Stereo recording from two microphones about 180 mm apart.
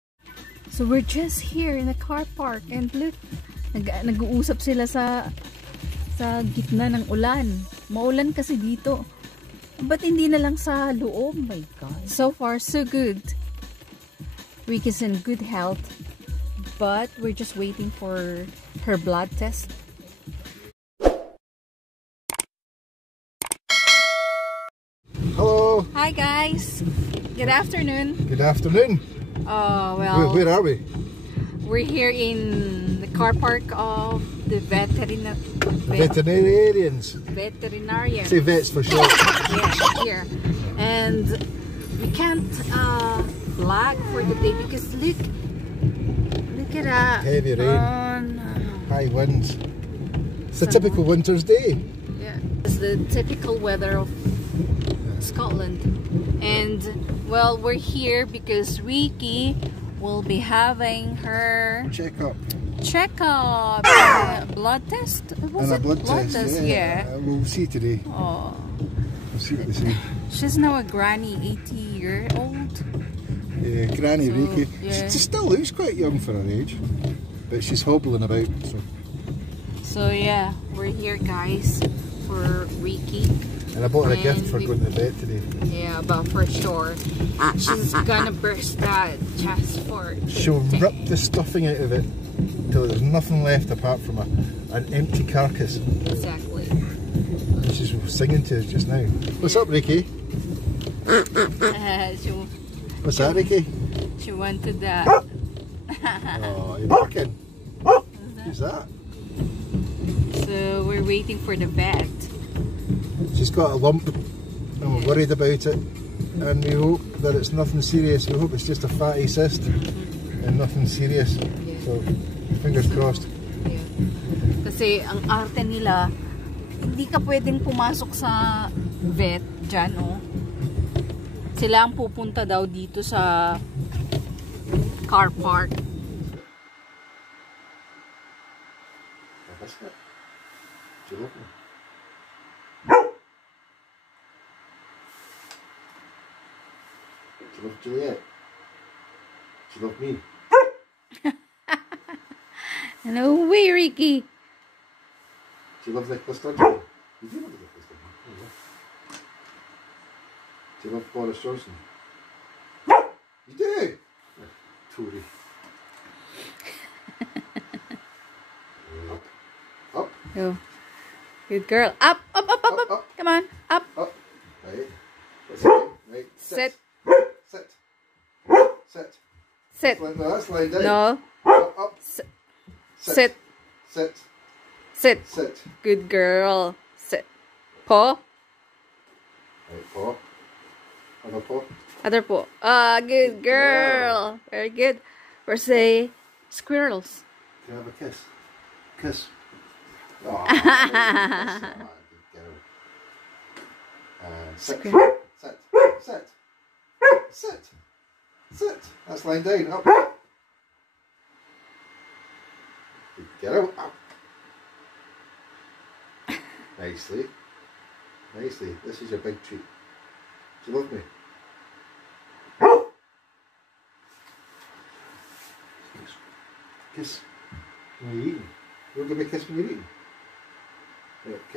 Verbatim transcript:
So we're just here in a car park and look, nag-uusap sila sa sa gitna ng ulan. Maulan kasi dito. Ba't hindi na lang sa loob? My God. So far, so good. Rick is in good health. But we're just waiting for her blood test. Hello. Hi guys. Good afternoon. Good afternoon. Oh, well. Where, where are we? We're here in the car park of the veterina vet veterinarians. Veterinarians. Say vets for short. Yeah, here. And we can't uh, vlog for today because look, look at that. Heavy rain. Oh, no. High winds. It's a Some typical winter's day. Yeah, it's the typical weather of Scotland. And well, we're here because Ricky will be having her checkup. Checkup. uh, blood test. Was and it? a blood, blood test. test yeah. yeah. Uh, we'll see today. Oh. We'll see what they say. She's now a granny, eighty year old. Yeah, Granny so, Ricky. Yeah. She still looks quite young for her age, but she's hobbling about. So. So yeah, we're here, guys, for Ricky. And I bought her and a gift for we, going to bed today. Yeah, but for sure, she's gonna burst that chest for. She'll rip the stuffing out of it until there's nothing left apart from a, an empty carcass. Exactly. And she's singing to us just now. What's up, Ricky? Uh, she, What's she, that, Ricky? She wanted that. Oh, you're barking. Who's that? So we're waiting for the vet. She's got a lump and we're worried about it, and we hope that it's nothing serious. We hope it's just a fatty cyst and nothing serious. Yeah. So fingers crossed. Yeah. Kasi ang arte nila, hindi ka pwedeng pumasok sa vet dyan, oh. Sila ang pupunta daw dito sa car park. Do you love Juliet? Do you love me? No way, Ricky. Do you love Nicholas Sturgeon? You do love Nicholas Sturgeon. Oh, yeah. Do you love Boris Johnson? You do? Tory. Up. Up. Go. Good girl. Up, up, up, up, up. up. Come on. Up. Up. Right. That's it. Right. Sit. Sit. Sit. Sit. Sit. No, that's lying down. No. Up, up. Sit. Sit. Sit. Sit. Sit. Good girl. Sit. Paw. Right, paw. Other paw. Other paw. Ah, good girl. Very good. Or say squirrels. Can I have a kiss? Kiss. Oh, good girl. And sit. Sit. Sit. Sit. Sit. That's lying down. Up. Get out. Up. Nicely. Nicely. This is your big treat. Do you love me? Kiss. When you're eating. You won't give me a kiss when you're eating? Yeah,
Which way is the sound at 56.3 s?
25° left (ahead or behind).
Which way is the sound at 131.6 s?
30° right (ahead or behind).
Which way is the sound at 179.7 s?
5° right (ahead or behind).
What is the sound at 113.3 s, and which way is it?
Speech, 20° right (ahead or behind).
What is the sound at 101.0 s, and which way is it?
Quack, 65° right (ahead or behind).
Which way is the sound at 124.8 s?
20° left (ahead or behind).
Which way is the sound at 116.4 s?
15° right (ahead or behind).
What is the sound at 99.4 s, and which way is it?
Speech, 25° right (ahead or behind).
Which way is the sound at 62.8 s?
55° left (ahead or behind).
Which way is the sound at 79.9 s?
35° left (ahead or behind).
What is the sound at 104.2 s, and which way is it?
A woman's voice, 45° left (ahead or behind).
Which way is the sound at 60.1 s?
50° left (ahead or behind).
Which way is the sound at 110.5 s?
40° left (ahead or behind).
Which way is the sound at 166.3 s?
5° right (ahead or behind).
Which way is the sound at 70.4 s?
55° left (ahead or behind).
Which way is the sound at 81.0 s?
15° left (ahead or behind).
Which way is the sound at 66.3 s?
55° left (ahead or behind).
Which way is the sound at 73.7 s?
65° right (ahead or behind).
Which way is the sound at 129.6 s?
15° left (ahead or behind).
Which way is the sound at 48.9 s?
35° right (ahead or behind).